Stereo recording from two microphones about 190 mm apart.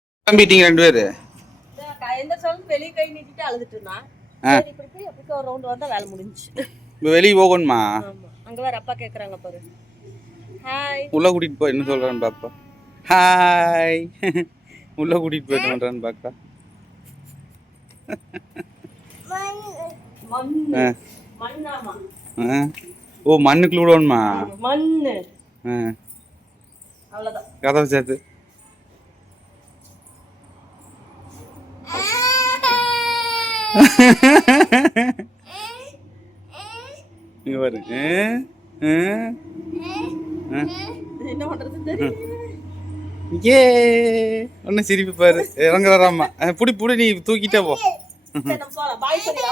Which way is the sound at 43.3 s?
Centre (ahead or behind).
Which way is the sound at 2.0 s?
5° left (ahead or behind).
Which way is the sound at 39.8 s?
Centre (ahead or behind).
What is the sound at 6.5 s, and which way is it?
Speech, centre (ahead or behind).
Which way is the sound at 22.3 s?
Centre (ahead or behind).